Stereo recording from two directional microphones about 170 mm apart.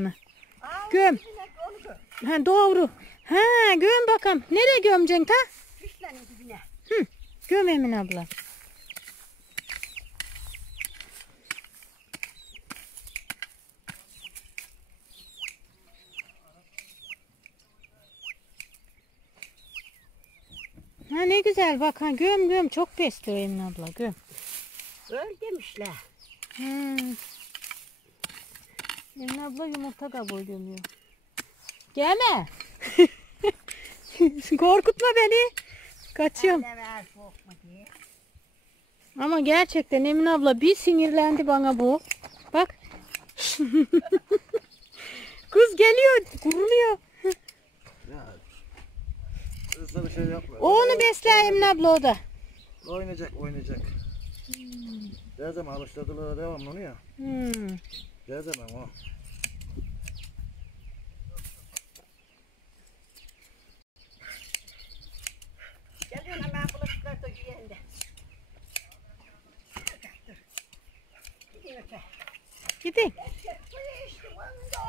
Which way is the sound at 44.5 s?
5° left (ahead or behind).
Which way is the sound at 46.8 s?
5° left (ahead or behind).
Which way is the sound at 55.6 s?
15° left (ahead or behind).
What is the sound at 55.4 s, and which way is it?
Speech, 25° left (ahead or behind).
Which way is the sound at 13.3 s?
20° left (ahead or behind).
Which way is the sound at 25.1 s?
5° right (ahead or behind).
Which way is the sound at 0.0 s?
10° left (ahead or behind).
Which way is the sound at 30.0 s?
20° left (ahead or behind).